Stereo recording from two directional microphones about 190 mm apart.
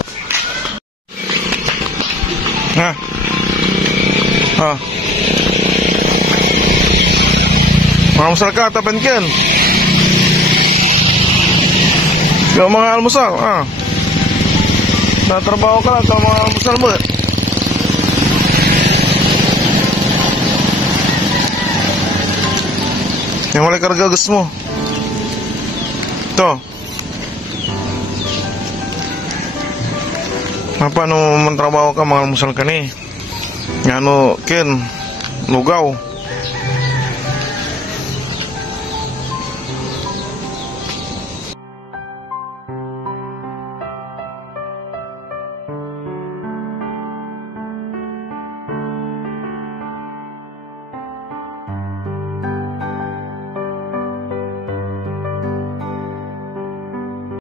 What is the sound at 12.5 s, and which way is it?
Speech, 10° right (ahead or behind).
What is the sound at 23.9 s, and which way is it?
A man's voice, 15° left (ahead or behind).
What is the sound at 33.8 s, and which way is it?
A man's voice, centre (ahead or behind).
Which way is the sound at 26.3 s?
Centre (ahead or behind).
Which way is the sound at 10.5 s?
30° right (ahead or behind).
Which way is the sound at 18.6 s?
60° right (ahead or behind).